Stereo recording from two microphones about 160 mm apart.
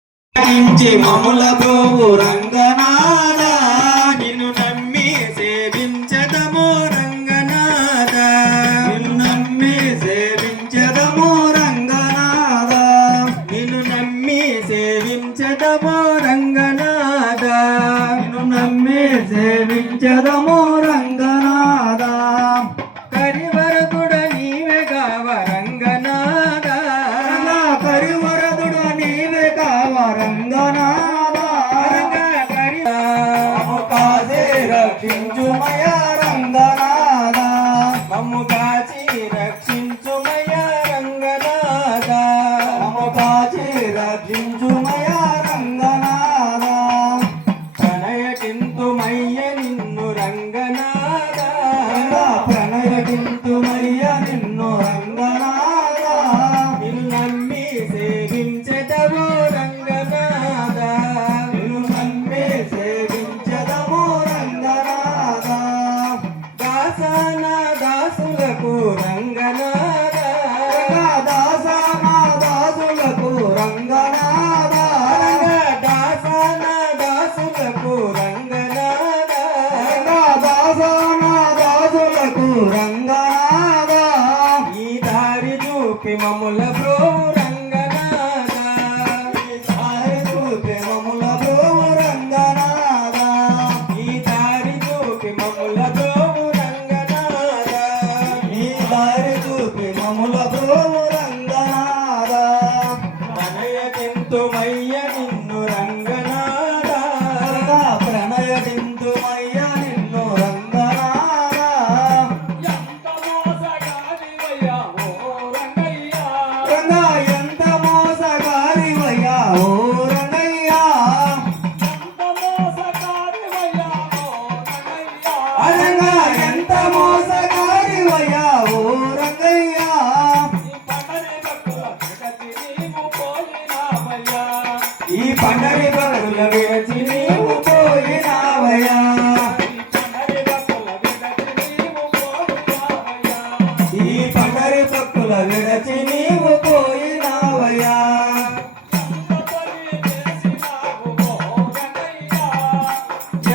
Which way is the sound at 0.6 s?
40° right (ahead or behind).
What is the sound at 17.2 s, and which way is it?
Carnatic music, 5° right (ahead or behind).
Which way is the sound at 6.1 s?
50° right (ahead or behind).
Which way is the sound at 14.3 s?
55° right (ahead or behind).